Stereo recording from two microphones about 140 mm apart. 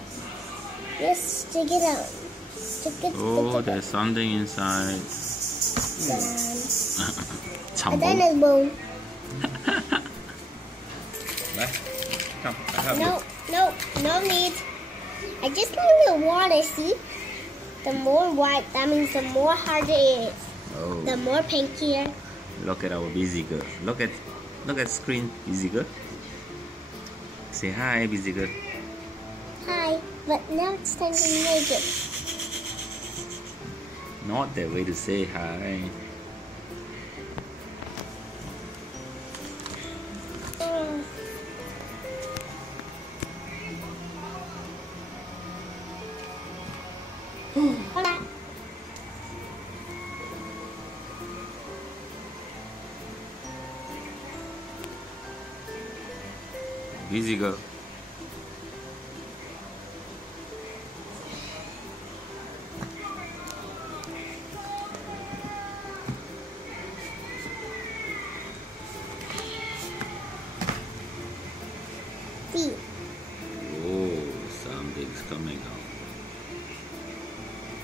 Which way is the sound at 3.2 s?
Centre (ahead or behind).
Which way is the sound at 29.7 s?
25° right (ahead or behind).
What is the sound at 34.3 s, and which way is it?
Speech, 15° right (ahead or behind).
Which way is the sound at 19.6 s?
20° right (ahead or behind).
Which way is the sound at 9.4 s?
5° right (ahead or behind).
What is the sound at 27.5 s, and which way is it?
Speech, 5° right (ahead or behind).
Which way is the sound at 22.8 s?
5° right (ahead or behind).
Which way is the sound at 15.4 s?
10° right (ahead or behind).